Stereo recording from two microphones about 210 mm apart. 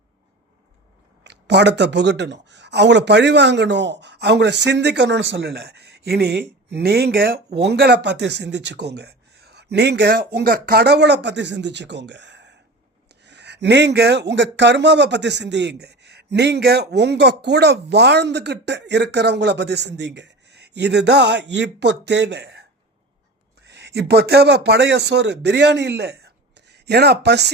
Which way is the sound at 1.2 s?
55° right (ahead or behind).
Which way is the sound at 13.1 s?
55° right (ahead or behind).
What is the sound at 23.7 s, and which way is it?
Speech, 55° right (ahead or behind).